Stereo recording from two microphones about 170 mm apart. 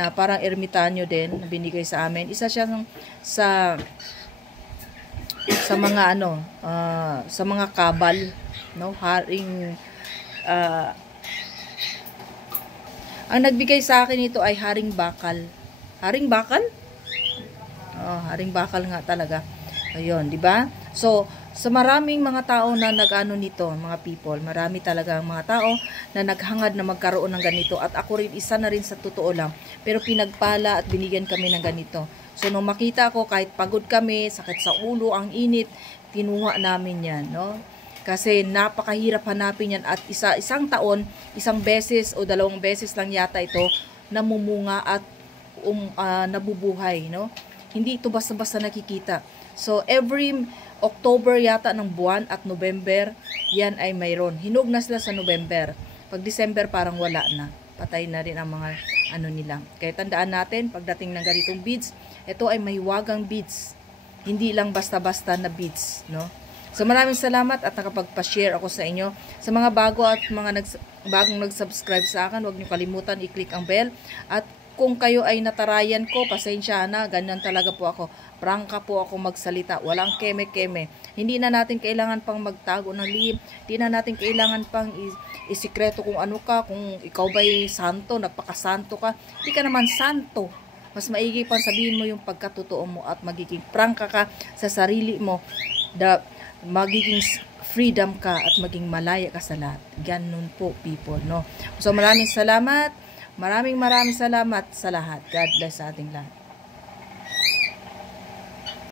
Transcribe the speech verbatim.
Uh, parang ermitanyo din na binigay sa amin. Isa siya sa sa mga ano, uh, sa mga kabal, no? Haring uh, ang nagbigay sa akin ito ay Haring Bakal. Haring Bakal? Oh, Haring Bakal nga talaga. Ayun, di ba? So, sa maraming mga tao na nag-ano nito, mga people, marami talaga ang mga tao na naghangad na magkaroon ng ganito. At ako rin, isa na rin sa totoo lang. Pero pinagpala at binigyan kami ng ganito. So, nung makita ko, kahit pagod kami, sakit sa ulo, ang init, kinuha namin yan, no? Kasi napakahirap hanapin yan. At isa, isang taon, isang beses o dalawang beses lang yata ito, namumunga at um, uh, nabubuhay, no? Hindi ito basta-basta nakikita. So, every October yata ng buwan at November, yan ay mayroon. Hinog na sila sa November. Pag December, parang wala na. Patay na rin ang mga ano nila. Kaya tandaan natin, pagdating ng ganitong beads, ito ay mahiwagang beads. Hindi lang basta-basta na beads, no? So, maraming salamat at nakapagpa-share ako sa inyo. Sa mga bago at mga nags bagong nag-subscribe sa akin, huwag niyo kalimutan i-click ang bell. At kung kayo ay natarayan ko, pasensya na, ganyan talaga po ako. Prangka po ako magsalita. Walang keme-keme. Hindi na natin kailangan pang magtago ng lihim. Hindi na natin kailangan pang isikreto kung ano ka. Kung ikaw ba'y santo, nagpakasanto ka. Hindi ka naman santo. Mas maigi pang sabihin mo yung pagkatotoo mo at magiging prangka ka sa sarili mo. Da, magiging freedom ka at maging malaya ka sa lahat. Ganun po, people, no? So, maraming salamat. Maraming maraming salamat sa lahat. God bless sa ating lahat.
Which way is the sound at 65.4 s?
20° right (ahead or behind).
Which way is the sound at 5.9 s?
25° right (ahead or behind).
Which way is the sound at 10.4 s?
20° right (ahead or behind).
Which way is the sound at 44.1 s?
25° right (ahead or behind).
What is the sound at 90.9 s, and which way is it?
Speech, 25° right (ahead or behind).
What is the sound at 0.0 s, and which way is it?
Speech, 25° right (ahead or behind).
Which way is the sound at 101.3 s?
25° right (ahead or behind).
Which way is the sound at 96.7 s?
25° right (ahead or behind).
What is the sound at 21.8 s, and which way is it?
A woman's voice, 25° right (ahead or behind).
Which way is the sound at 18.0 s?
20° right (ahead or behind).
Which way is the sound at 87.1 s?
25° right (ahead or behind).